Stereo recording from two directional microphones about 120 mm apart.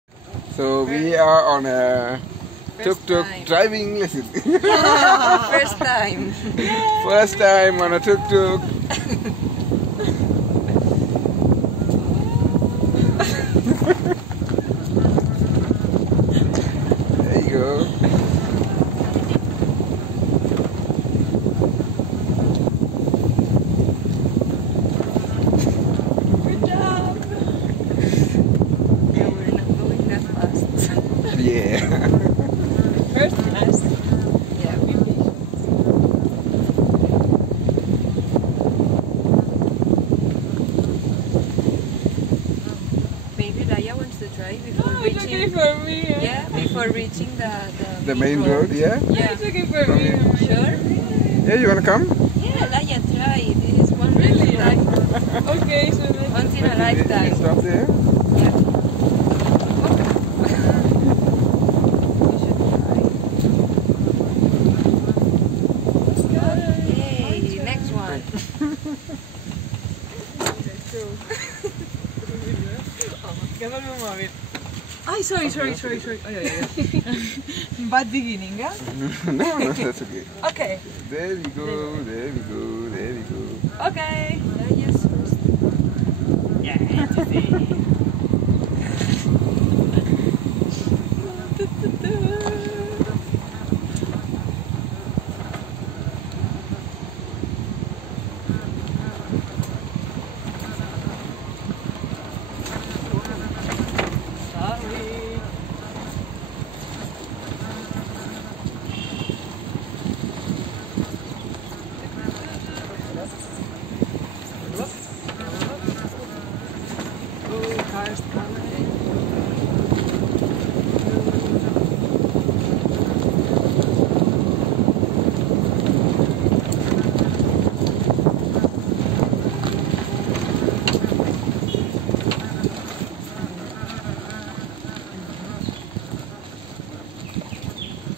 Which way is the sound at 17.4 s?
20° right (ahead or behind).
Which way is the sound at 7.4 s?
10° right (ahead or behind).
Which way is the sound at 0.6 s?
20° right (ahead or behind).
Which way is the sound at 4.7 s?
40° right (ahead or behind).